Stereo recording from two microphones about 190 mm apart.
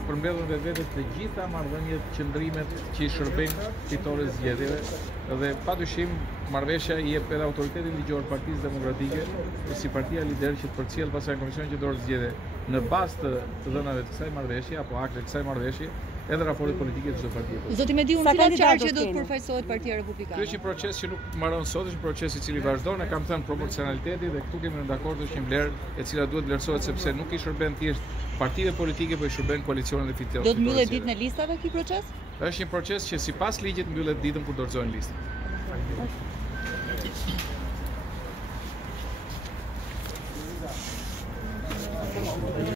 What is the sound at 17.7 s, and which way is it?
A woman's voice, 35° right (ahead or behind).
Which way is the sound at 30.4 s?
30° right (ahead or behind).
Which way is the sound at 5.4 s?
5° left (ahead or behind).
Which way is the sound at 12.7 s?
Centre (ahead or behind).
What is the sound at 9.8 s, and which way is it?
Speech, centre (ahead or behind).